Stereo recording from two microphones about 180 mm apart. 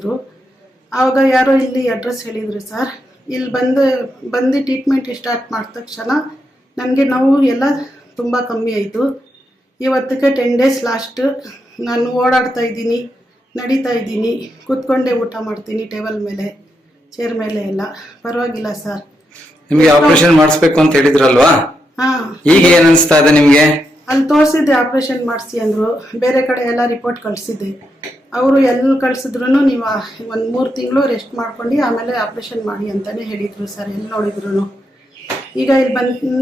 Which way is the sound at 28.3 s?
15° left (ahead or behind).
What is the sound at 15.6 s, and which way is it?
A woman's voice, 20° left (ahead or behind).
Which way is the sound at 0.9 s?
Centre (ahead or behind).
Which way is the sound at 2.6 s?
Centre (ahead or behind).